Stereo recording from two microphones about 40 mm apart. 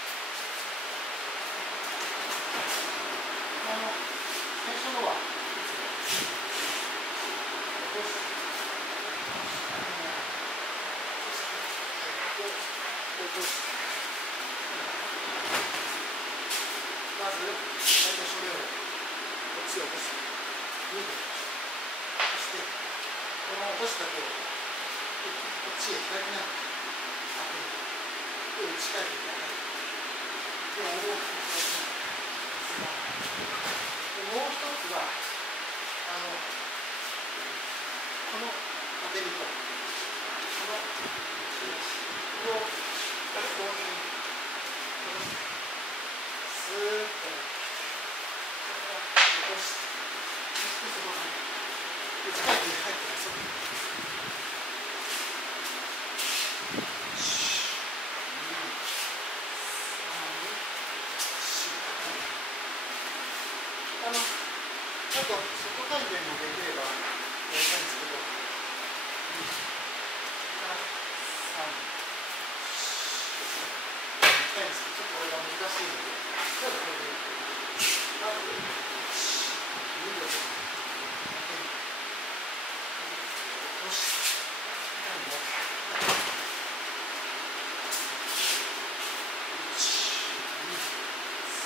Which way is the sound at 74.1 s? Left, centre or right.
Centre.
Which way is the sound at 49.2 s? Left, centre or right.
Right.